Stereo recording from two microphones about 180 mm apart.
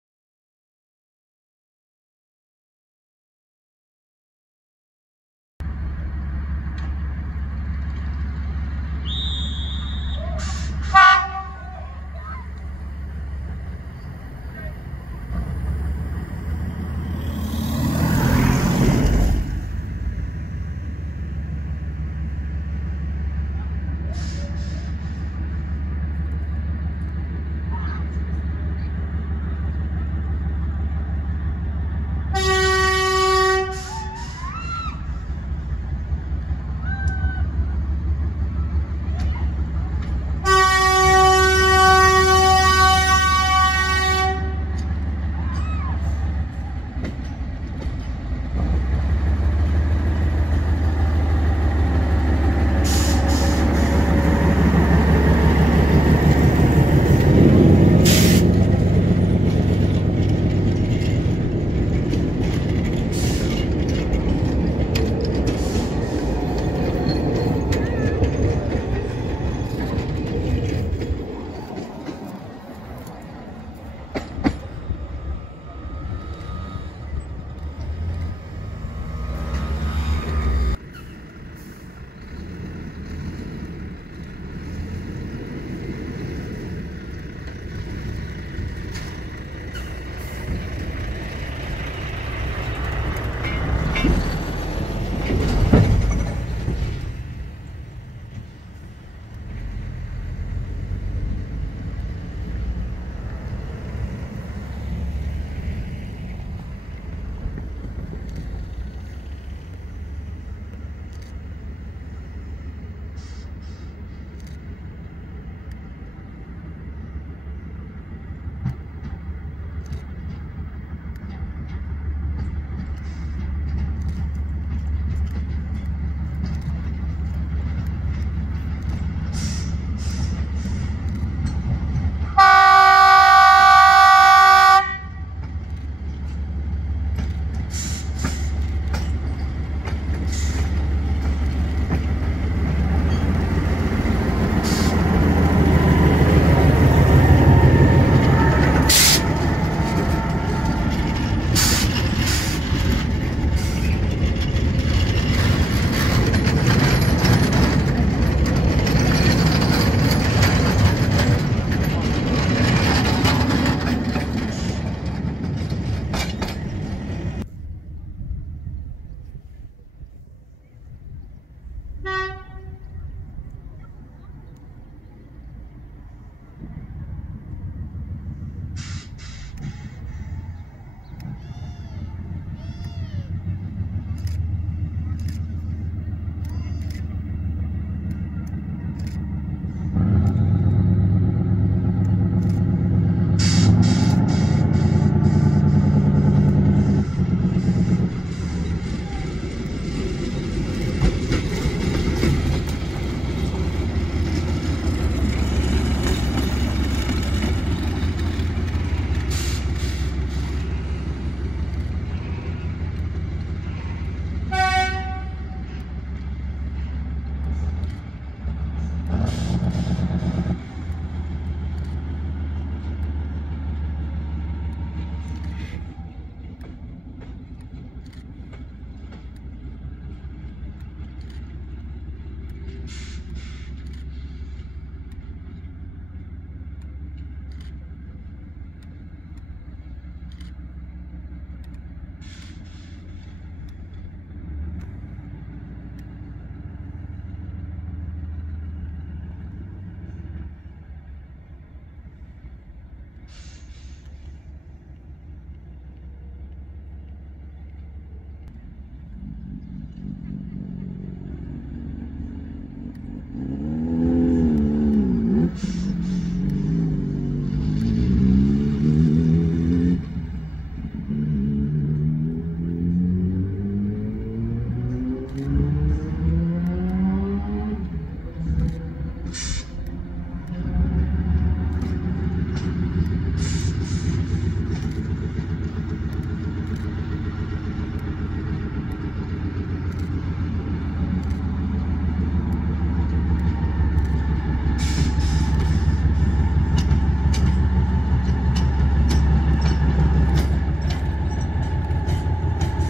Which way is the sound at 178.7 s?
Centre (ahead or behind).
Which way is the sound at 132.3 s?
Centre (ahead or behind).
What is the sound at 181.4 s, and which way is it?
Cat, 35° left (ahead or behind).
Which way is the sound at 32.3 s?
Centre (ahead or behind).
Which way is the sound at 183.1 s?
Centre (ahead or behind).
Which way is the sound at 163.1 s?
15° left (ahead or behind).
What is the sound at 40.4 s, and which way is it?
Train, centre (ahead or behind).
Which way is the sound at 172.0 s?
Centre (ahead or behind).